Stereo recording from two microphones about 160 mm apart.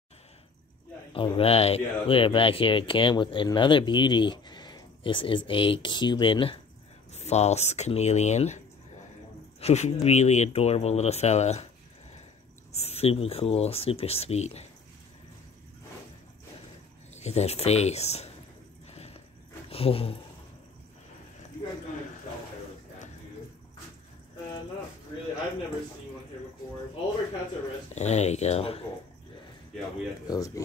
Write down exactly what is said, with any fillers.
Alright, we're back here again with another beauty. This is a Cuban false chameleon. Really adorable little fella. Super cool, super sweet. Look at that face. Oh. You guys don't even sell hairless cats, do you? Uh, not really. I've never seen one here before. All of our cats are rescued. There you go. Oh, cool. Yeah, we have those.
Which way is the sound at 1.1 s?
35° left (ahead or behind).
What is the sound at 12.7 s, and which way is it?
Speech, 40° left (ahead or behind).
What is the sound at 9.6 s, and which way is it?
Speech, 40° left (ahead or behind).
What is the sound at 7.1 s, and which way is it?
Speech, 45° left (ahead or behind).